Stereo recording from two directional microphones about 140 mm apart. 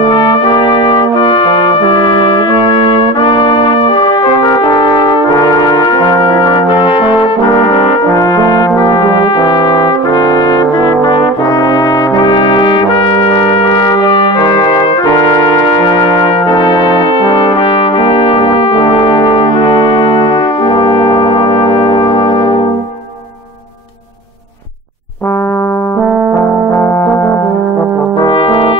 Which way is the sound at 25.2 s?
15° left (ahead or behind).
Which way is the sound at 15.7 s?
30° left (ahead or behind).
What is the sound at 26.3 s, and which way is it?
Brass instrument, 10° left (ahead or behind).